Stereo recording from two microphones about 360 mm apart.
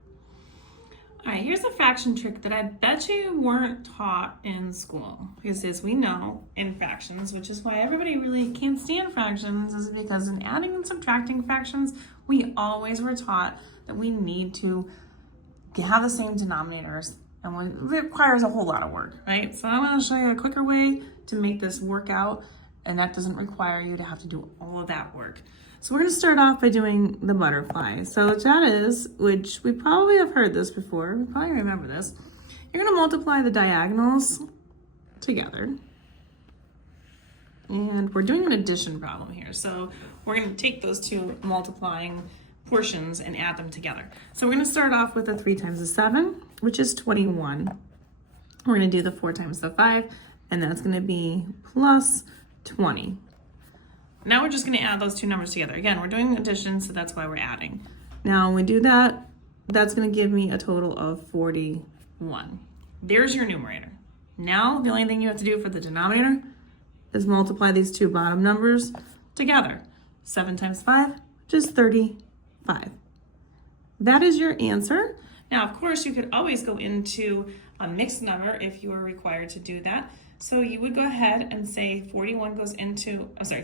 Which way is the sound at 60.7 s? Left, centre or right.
Right.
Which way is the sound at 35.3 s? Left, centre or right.
Right.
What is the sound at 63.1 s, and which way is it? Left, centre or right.
A woman's voice, centre.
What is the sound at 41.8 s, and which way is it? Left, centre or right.
Speech, centre.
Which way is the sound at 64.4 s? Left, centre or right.
Centre.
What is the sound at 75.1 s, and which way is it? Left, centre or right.
A woman's voice, centre.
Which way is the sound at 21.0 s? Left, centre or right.
Centre.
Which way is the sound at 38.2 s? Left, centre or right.
Centre.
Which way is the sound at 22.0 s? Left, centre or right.
Centre.